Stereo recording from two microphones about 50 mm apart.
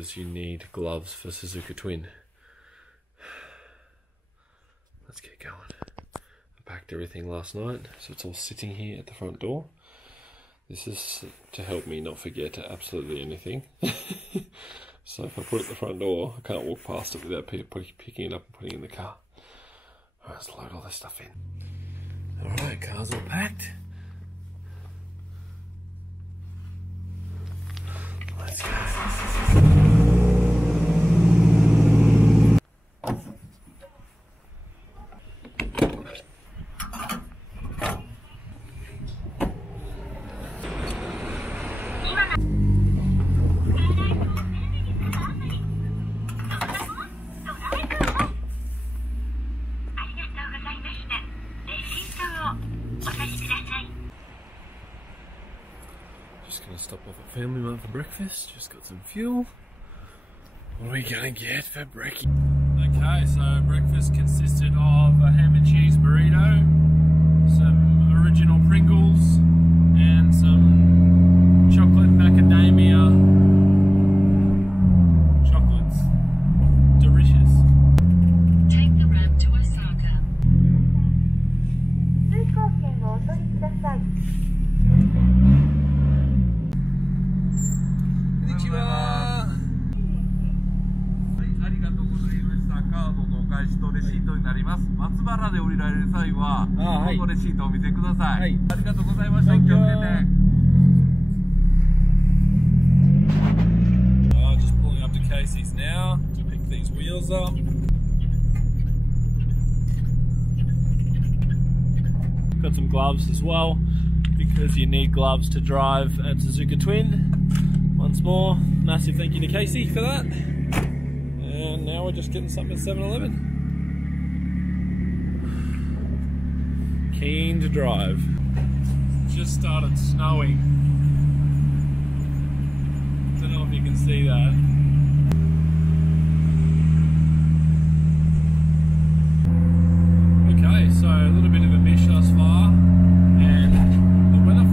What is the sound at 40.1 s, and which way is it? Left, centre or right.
Vehicle, centre.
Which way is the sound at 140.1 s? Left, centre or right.
Centre.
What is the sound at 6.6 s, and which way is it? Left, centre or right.
Speech, centre.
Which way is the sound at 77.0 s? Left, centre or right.
Centre.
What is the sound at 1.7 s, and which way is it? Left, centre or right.
Gasp, centre.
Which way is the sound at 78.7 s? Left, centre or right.
Left.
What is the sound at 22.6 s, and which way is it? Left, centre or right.
Speech, right.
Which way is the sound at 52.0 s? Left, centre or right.
Centre.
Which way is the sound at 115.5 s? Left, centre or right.
Centre.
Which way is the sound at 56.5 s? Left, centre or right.
Right.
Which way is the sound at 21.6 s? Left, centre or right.
Right.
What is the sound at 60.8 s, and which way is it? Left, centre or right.
Speech, right.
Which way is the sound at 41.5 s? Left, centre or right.
Right.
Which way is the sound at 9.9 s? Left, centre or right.
Centre.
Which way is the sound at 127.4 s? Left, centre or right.
Right.